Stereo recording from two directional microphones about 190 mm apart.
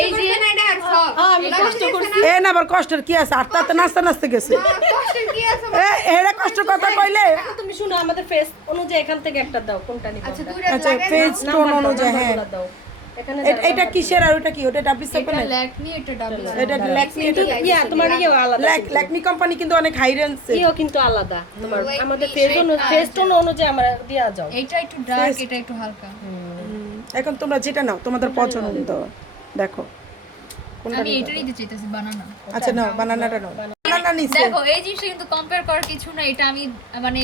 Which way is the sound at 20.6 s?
40° left (ahead or behind).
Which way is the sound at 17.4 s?
45° left (ahead or behind).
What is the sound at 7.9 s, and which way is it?
A woman's voice, 35° left (ahead or behind).